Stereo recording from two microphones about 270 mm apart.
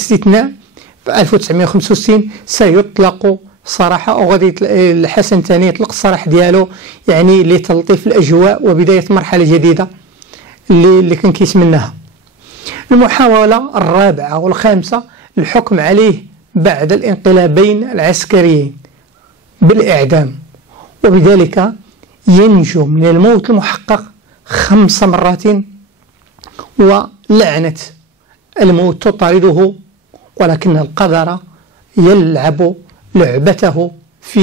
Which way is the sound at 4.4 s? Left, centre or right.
Centre.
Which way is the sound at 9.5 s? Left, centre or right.
Right.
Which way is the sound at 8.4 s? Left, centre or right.
Centre.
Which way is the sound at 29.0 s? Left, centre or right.
Centre.